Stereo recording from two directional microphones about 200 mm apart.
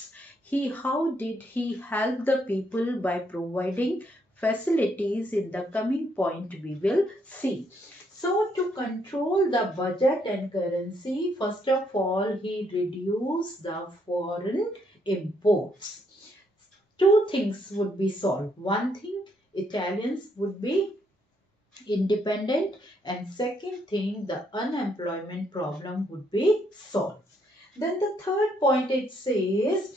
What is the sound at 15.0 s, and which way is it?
Speech, 20° left (ahead or behind).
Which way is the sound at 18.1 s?
25° left (ahead or behind).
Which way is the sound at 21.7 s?
20° left (ahead or behind).